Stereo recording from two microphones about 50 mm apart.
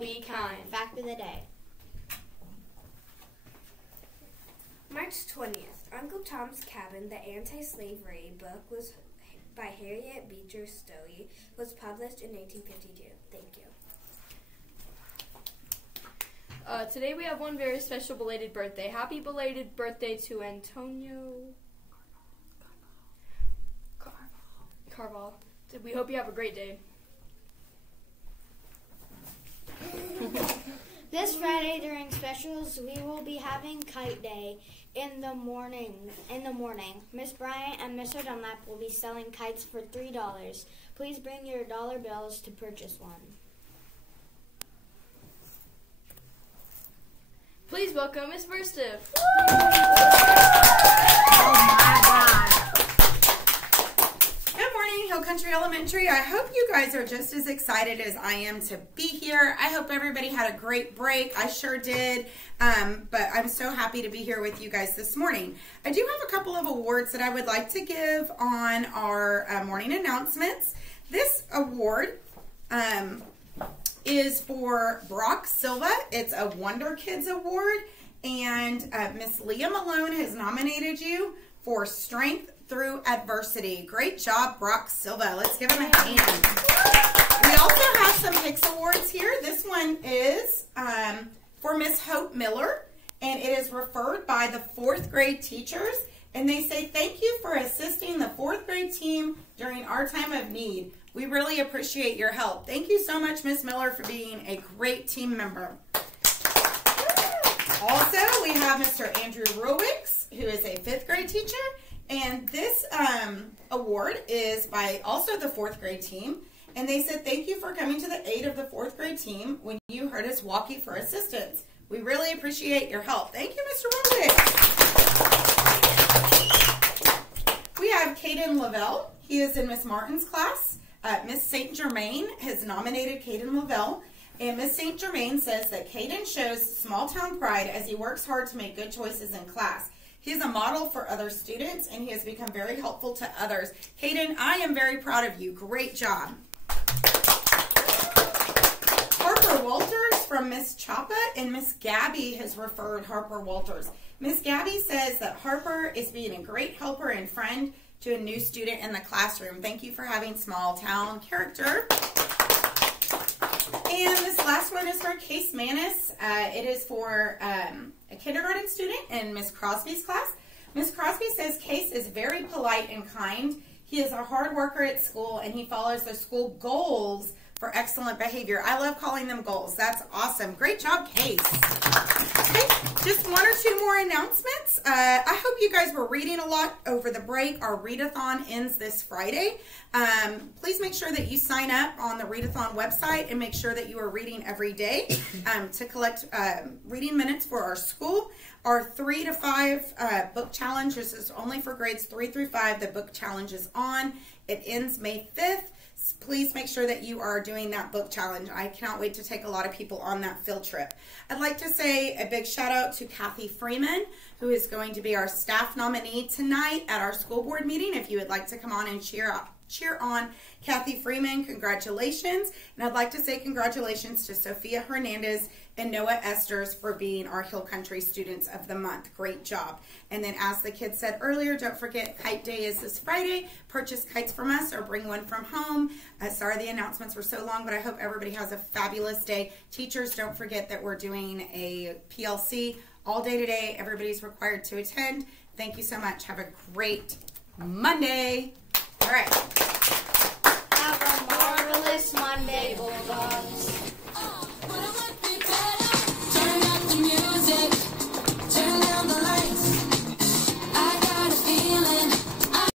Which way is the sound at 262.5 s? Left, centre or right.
Centre.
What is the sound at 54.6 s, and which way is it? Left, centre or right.
A woman's voice, centre.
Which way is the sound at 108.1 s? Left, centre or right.
Centre.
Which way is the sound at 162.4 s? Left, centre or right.
Right.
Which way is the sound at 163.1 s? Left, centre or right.
Right.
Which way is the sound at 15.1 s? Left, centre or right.
Centre.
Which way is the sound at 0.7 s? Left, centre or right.
Centre.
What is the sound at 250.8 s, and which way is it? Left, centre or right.
Clapping, centre.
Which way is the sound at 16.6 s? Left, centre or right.
Centre.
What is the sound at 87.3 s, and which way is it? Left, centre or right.
Clapping, right.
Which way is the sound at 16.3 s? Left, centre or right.
Centre.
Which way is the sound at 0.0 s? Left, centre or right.
Centre.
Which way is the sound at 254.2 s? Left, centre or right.
Left.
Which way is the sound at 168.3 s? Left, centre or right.
Centre.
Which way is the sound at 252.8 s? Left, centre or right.
Centre.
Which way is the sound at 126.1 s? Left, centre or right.
Centre.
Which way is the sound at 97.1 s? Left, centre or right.
Centre.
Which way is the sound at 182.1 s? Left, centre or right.
Right.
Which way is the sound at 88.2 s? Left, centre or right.
Centre.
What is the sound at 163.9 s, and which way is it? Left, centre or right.
Hands, centre.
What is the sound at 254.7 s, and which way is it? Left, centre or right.
Music, centre.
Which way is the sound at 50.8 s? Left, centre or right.
Right.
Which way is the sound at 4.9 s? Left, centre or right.
Centre.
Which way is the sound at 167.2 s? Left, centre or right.
Centre.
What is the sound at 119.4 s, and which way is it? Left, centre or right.
Speech, centre.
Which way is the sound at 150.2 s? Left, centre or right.
Centre.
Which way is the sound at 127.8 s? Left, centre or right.
Centre.